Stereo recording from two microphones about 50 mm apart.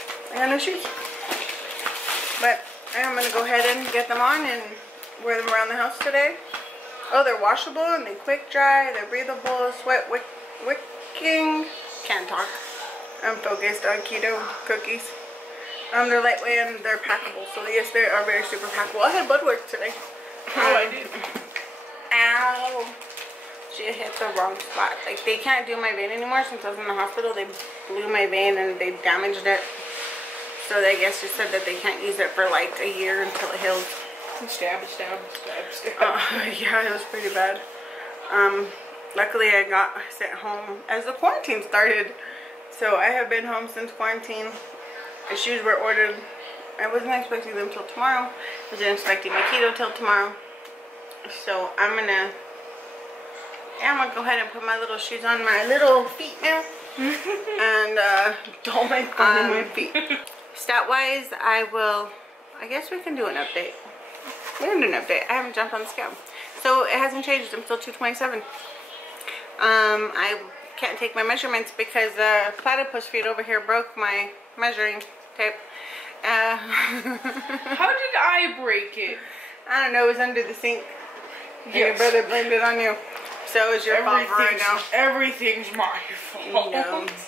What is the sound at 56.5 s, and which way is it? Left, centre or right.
A woman's voice, right.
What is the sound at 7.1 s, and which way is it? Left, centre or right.
Speech, centre.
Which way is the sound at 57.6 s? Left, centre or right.
Centre.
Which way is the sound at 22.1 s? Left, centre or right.
Centre.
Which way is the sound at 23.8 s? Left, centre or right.
Centre.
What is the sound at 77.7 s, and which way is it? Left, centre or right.
A woman's voice, right.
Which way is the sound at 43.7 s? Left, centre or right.
Centre.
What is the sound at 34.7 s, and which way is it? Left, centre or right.
A woman's voice, centre.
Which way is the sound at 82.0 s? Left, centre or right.
Centre.